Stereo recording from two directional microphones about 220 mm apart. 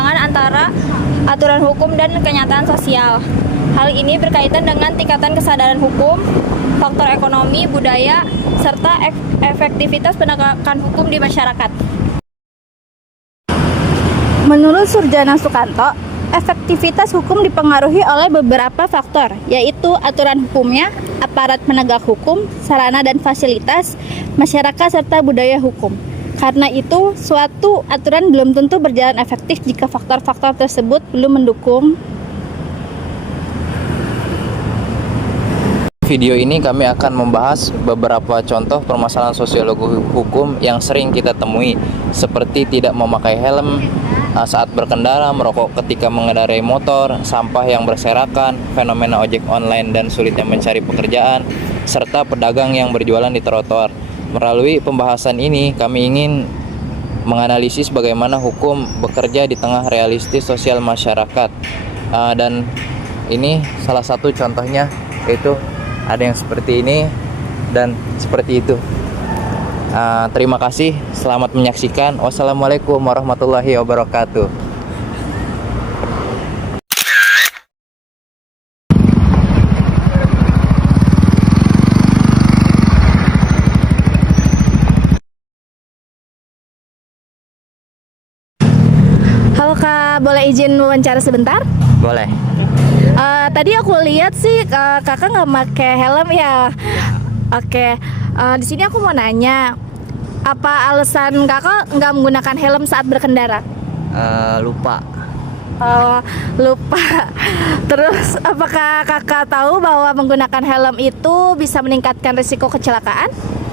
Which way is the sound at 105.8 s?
10° left (ahead or behind).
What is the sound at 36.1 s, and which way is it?
Speech, 25° right (ahead or behind).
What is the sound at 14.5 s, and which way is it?
Speech, 10° right (ahead or behind).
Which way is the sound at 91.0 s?
50° right (ahead or behind).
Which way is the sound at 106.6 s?
50° right (ahead or behind).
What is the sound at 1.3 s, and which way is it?
Speech, 50° right (ahead or behind).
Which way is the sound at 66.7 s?
15° right (ahead or behind).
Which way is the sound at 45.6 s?
30° right (ahead or behind).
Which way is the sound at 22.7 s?
35° right (ahead or behind).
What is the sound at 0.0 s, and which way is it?
Vehicle, 50° right (ahead or behind).